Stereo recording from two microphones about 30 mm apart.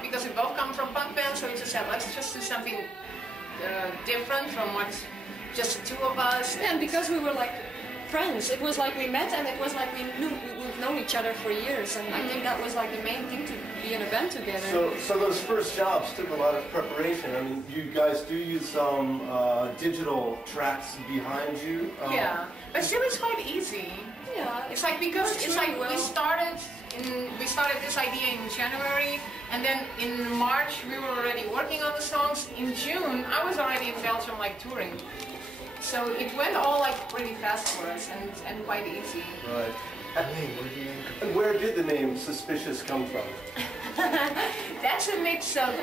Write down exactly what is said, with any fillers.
Because we both come from punk bands, so we just said, let's just do something uh, different from what's just the two of us. Yeah, and because we were like friends, it was like we met and it was like we knew, we've known each other for years, and I think that was like the main thing to be in a band together. So, so those first jobs took a lot of preparation. I mean, you guys do use some uh, digital tracks behind you. Um, yeah, but still it's quite easy. Yeah, it's like because it's like well. we started in we started this idea in January, and then in March we were already working on the songs. In June I was already in Belgium like touring, so it went all like pretty fast for us and and quite easy. Right. And where did the name Suspicious come from? That's a mix of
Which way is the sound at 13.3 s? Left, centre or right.
Left.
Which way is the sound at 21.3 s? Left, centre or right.
Left.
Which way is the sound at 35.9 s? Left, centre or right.
Left.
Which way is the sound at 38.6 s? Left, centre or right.
Left.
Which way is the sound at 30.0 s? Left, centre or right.
Centre.